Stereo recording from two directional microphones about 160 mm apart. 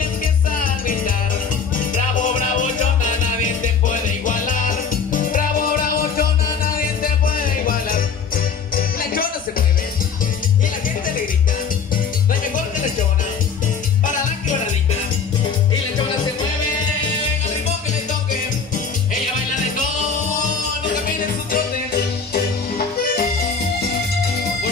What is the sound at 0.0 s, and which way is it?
Music, 60° left (ahead or behind).